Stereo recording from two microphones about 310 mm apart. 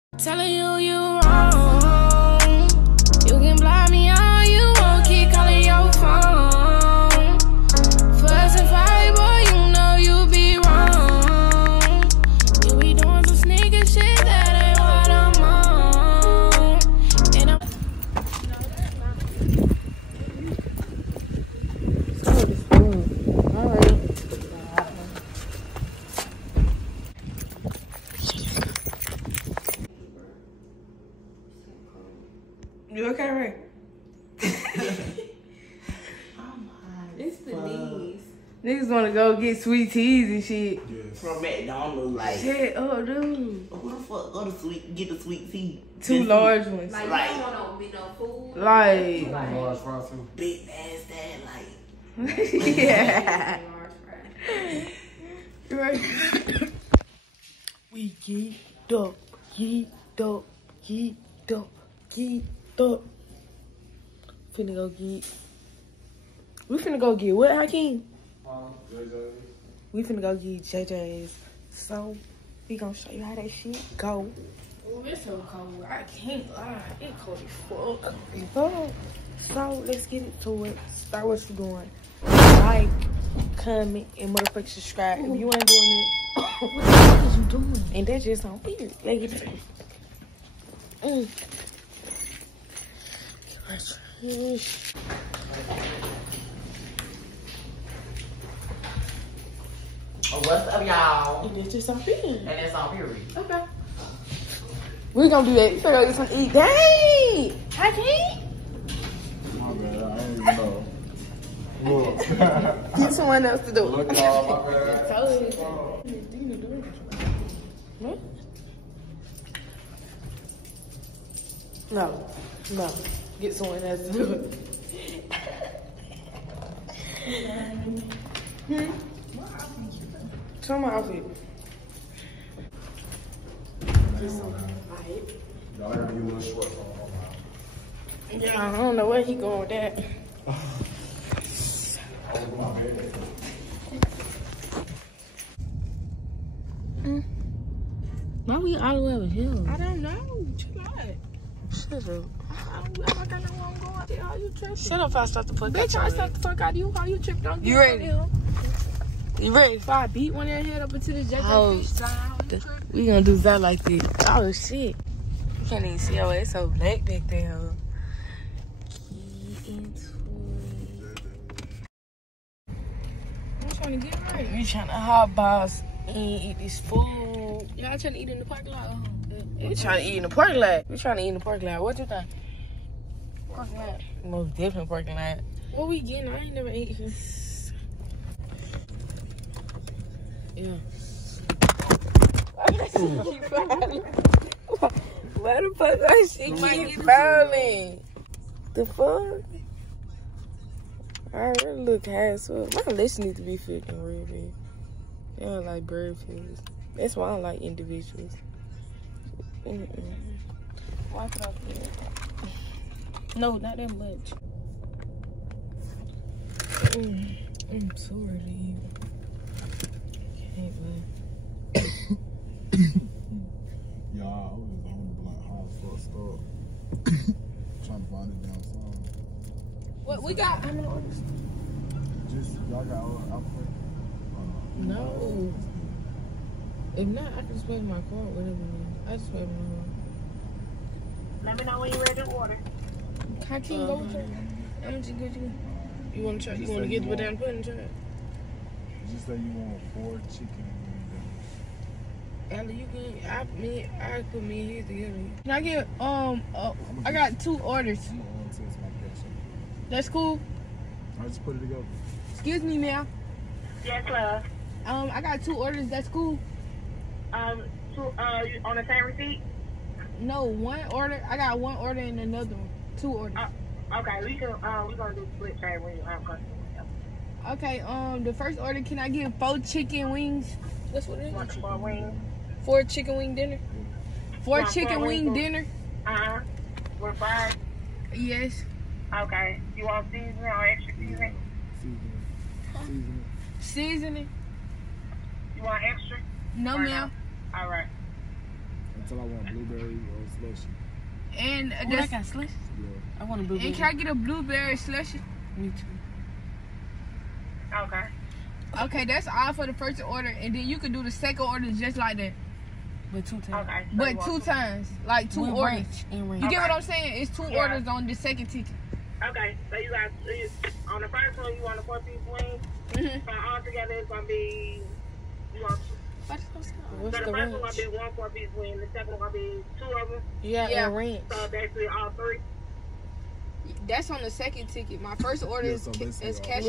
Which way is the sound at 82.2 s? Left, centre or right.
Centre.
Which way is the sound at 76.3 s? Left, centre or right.
Centre.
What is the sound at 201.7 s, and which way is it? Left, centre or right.
Speech, centre.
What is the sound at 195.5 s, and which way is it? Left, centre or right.
Speech, centre.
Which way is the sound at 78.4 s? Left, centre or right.
Centre.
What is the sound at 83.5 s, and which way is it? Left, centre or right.
A woman's voice, centre.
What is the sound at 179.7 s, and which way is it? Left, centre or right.
Speech, centre.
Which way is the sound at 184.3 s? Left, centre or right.
Centre.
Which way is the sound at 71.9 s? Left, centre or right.
Centre.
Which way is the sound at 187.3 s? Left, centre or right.
Centre.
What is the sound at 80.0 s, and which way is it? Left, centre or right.
A woman's voice, centre.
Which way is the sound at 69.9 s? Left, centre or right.
Centre.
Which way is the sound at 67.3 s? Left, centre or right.
Centre.